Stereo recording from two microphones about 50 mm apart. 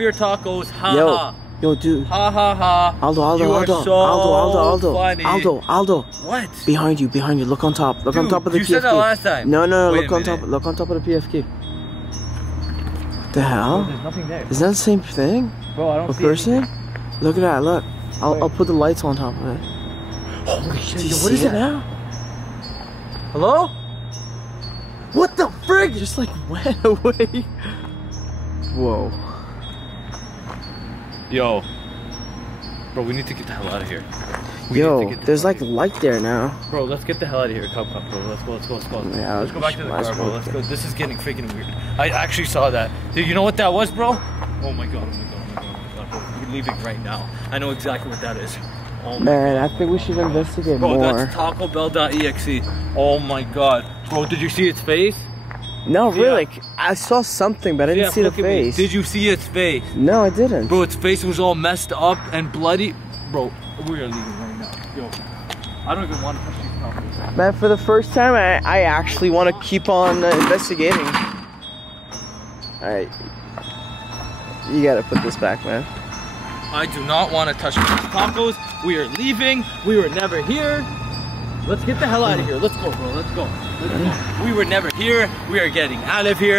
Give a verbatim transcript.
Your tacos, ha yo, ha. Yo, dude. Ha ha ha. Aldo, Aldo, you Aldo, so Aldo, Aldo, Aldo, funny. Aldo, Aldo. What? Behind you, behind you. Look on top. Look dude, on top of the you P F K. You said that last time. No, no, no. Wait look on top. Look on top of the P F K. What the hell? Bro, there's nothing there. Is that the same thing? Bro, I don't a see person? Anything. Look at that. Look. I'll, I'll put the lights on top of it. Holy shit! Yo, what is it now? Hello? What the frig? Just like went away. Whoa. Yo. Bro, we need to get the hell out of here. We Yo, the there's like light there now. Bro, let's get the hell out of here. Come, come, bro. Let's go, let's go, let's go. Yeah, let's go back to the car, bro. Let's go. This is getting freaking weird. I actually saw that. Dude, you know what that was, bro? Oh my god, oh my god, oh my god, oh my god, bro. We're leaving right now. I know exactly what that is. Oh my Man, god. I think we should investigate bro, more. Bro, that's Taco Bell dot E X E. Oh my god. Bro, did you see its face? No, yeah. really. I saw something, but I didn't yeah, see the face. Did you see its face? No, I didn't. Bro, its face was all messed up and bloody. Bro, we are leaving right now. Yo, I don't even want to push these tacos. Man, for the first time, I, I actually want to keep on uh, investigating. Alright. You gotta put this back, man. I do not want to touch these tacos. We are leaving. We were never here. Let's get the hell out of here. Let's go, bro. Let's go. Let's go. We were never here. We are getting out of here.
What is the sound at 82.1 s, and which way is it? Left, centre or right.
Speech, left.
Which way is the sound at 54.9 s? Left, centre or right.
Right.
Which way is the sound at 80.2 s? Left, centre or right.
Right.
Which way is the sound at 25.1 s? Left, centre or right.
Centre.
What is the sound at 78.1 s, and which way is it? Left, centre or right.
Speech, centre.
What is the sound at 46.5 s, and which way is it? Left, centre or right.
Speech, centre.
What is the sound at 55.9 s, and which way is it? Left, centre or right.
Speech, centre.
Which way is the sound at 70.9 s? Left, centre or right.
Centre.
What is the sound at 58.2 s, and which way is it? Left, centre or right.
Speech, right.